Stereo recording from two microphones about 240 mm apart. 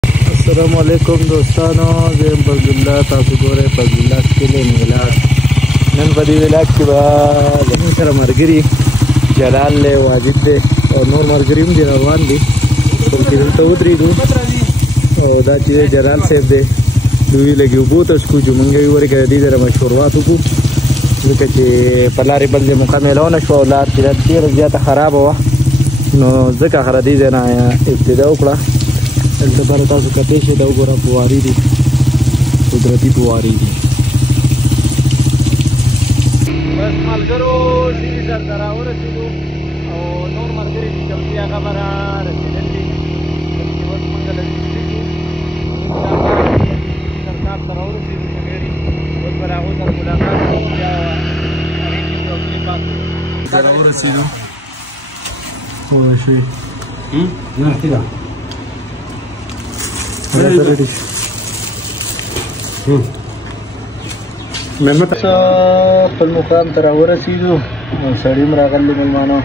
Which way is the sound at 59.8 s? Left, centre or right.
Centre.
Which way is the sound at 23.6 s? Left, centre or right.
Centre.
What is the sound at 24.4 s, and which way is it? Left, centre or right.
Speech, centre.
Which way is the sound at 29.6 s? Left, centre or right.
Right.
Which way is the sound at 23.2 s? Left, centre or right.
Centre.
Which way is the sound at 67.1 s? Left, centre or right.
Centre.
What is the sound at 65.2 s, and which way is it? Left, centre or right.
Speech, left.